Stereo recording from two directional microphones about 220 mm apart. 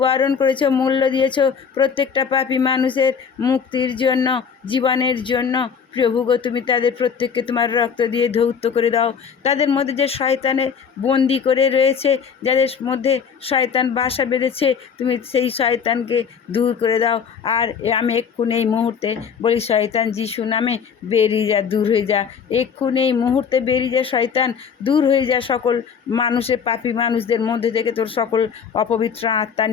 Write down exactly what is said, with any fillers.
বরণ করেছো, মূল্য দিয়েছো প্রত্যেকটা পাপী মানুষের মুক্তির জন্য, জীবনের জন্য। প্রভু গো, তুমি তাদের প্রত্যেককে তোমার রক্ত দিয়ে ধৌত করে দাও। তাদের মধ্যে যে শয়তানের বন্দি করে রয়েছে, যাদের মধ্যে শয়তান বাসা বেঁধেছে, তুমি সেই শয়তানকে দূর করে দাও। আর আমি এক্ষুনি এই মুহূর্তে বলি, শয়তান যিশু নামে বেরিয়ে যা, দূর হয়ে যা। এক্ষুনি এই মুহূর্তে বেরিয়ে যা শয়তান, দূর হয়ে যা সকল মানুষের, পাপী মানুষদের মধ্যে থেকে তোর সকল অপবিত্র আত্মা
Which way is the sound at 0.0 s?
25° left (ahead or behind).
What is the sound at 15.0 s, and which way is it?
Speech, 25° left (ahead or behind).